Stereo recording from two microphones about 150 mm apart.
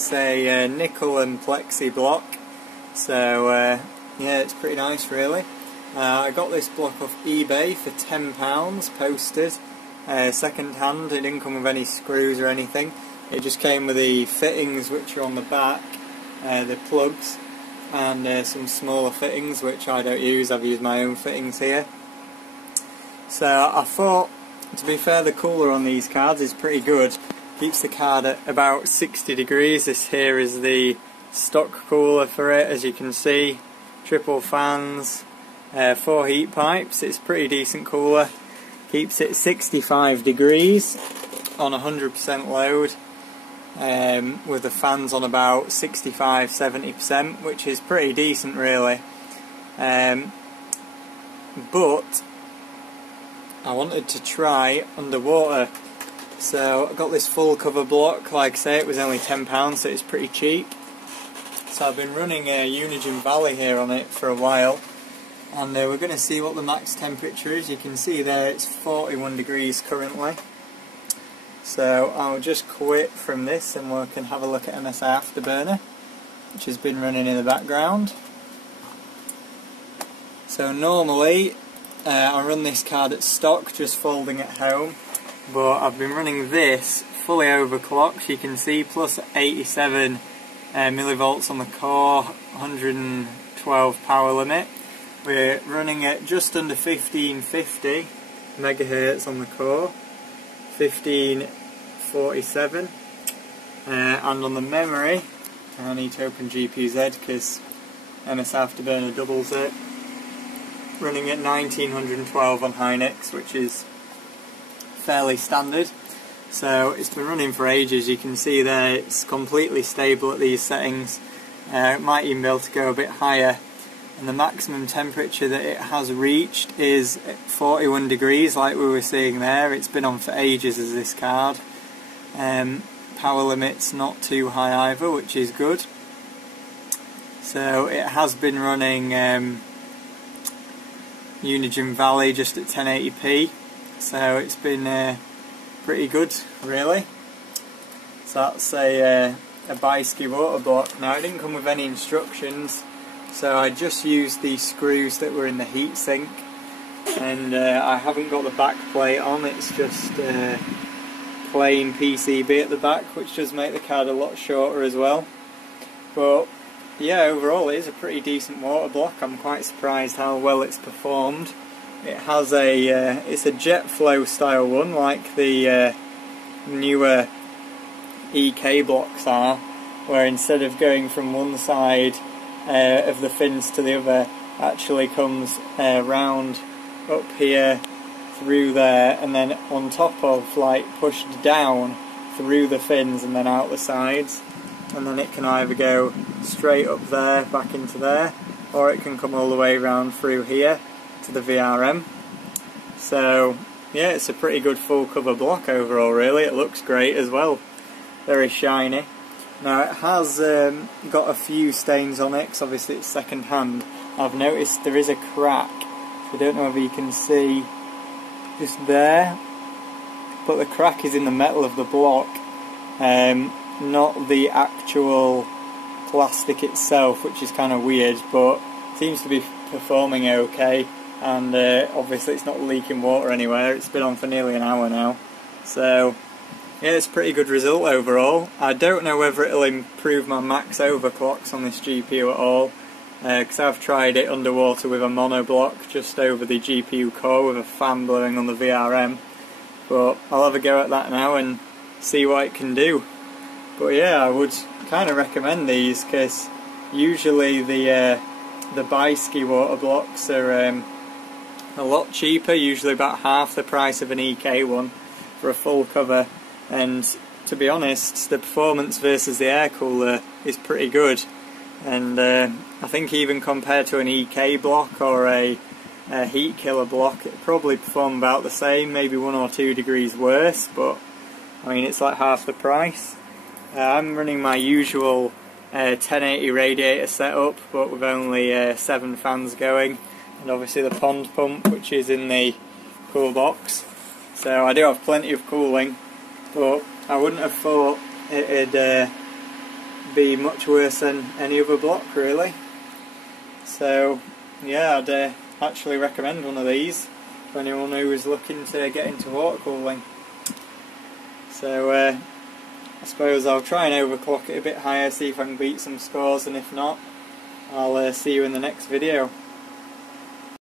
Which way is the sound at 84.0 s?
25° right (ahead or behind).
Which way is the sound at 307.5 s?
10° right (ahead or behind).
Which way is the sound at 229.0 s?
10° right (ahead or behind).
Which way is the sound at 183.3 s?
10° right (ahead or behind).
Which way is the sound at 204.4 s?
10° left (ahead or behind).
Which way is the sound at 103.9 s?
10° right (ahead or behind).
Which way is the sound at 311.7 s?
Centre (ahead or behind).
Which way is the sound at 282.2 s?
5° left (ahead or behind).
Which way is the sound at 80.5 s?
40° right (ahead or behind).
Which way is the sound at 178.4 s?
10° left (ahead or behind).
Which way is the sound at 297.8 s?
20° right (ahead or behind).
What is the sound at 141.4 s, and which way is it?
Speech, 15° right (ahead or behind).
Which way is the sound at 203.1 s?
10° right (ahead or behind).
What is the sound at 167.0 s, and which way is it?
Speech, 5° right (ahead or behind).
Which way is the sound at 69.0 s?
25° right (ahead or behind).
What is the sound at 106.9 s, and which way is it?
Speech, 25° right (ahead or behind).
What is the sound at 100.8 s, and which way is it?
Speech, 15° right (ahead or behind).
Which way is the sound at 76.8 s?
30° right (ahead or behind).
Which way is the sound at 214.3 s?
5° right (ahead or behind).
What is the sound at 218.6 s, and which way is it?
Speech, 10° right (ahead or behind).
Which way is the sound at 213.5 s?
15° left (ahead or behind).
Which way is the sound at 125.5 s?
15° right (ahead or behind).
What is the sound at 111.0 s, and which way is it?
Speech, 20° right (ahead or behind).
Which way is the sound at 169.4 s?
15° left (ahead or behind).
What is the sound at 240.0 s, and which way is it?
Speech, 10° right (ahead or behind).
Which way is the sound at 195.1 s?
15° right (ahead or behind).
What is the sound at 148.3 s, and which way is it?
Speech, 15° right (ahead or behind).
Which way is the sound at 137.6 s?
15° right (ahead or behind).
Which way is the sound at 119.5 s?
15° right (ahead or behind).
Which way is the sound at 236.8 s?
5° right (ahead or behind).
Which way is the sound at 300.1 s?
15° right (ahead or behind).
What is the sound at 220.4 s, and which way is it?
Speech, 10° right (ahead or behind).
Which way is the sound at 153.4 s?
20° right (ahead or behind).